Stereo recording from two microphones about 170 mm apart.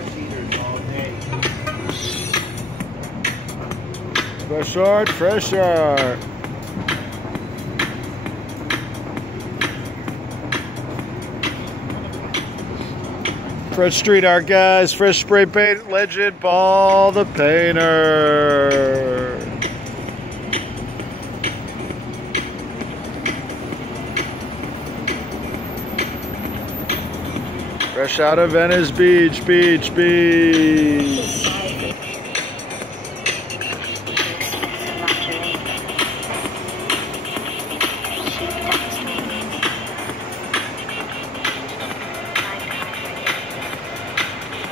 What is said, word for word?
Cheaters all day. Fresh start, fresh start. Fresh street art, guys. Fresh spray paint legend, Paul the Painter. Fresh out of Venice Beach, Beach, Beach.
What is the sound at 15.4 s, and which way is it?
Speech, 20° left (ahead or behind).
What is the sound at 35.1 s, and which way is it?
Music, 45° right (ahead or behind).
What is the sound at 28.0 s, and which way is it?
Speech, 10° left (ahead or behind).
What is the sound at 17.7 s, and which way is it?
Speech, 5° left (ahead or behind).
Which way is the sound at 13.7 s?
30° left (ahead or behind).